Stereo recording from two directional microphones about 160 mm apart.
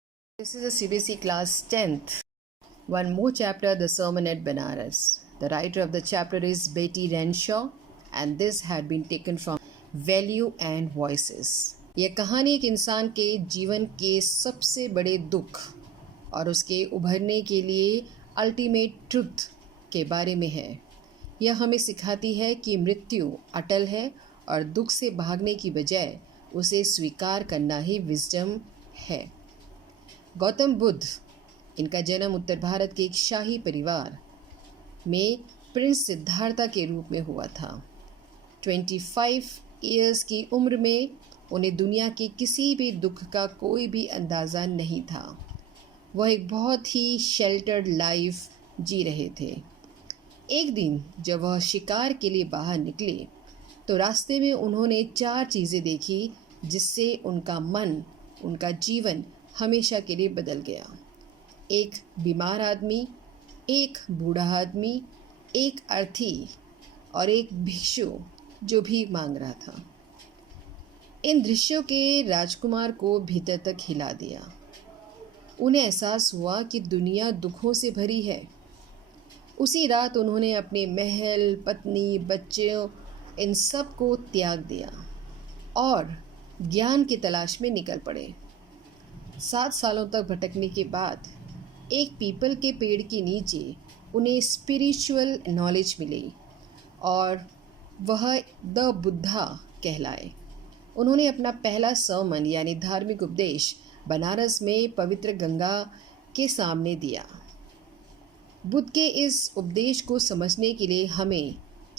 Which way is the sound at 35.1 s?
25° right (ahead or behind).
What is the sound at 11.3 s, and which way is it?
Speech, 5° left (ahead or behind).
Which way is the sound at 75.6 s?
25° right (ahead or behind).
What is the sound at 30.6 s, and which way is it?
Speech, 25° right (ahead or behind).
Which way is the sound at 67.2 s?
30° right (ahead or behind).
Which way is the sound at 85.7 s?
25° right (ahead or behind).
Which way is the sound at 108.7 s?
25° right (ahead or behind).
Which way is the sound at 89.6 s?
25° right (ahead or behind).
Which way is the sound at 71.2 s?
25° right (ahead or behind).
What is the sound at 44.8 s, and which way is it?
A woman's voice, 25° right (ahead or behind).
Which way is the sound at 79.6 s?
25° right (ahead or behind).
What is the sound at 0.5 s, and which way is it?
A woman's voice, 15° right (ahead or behind).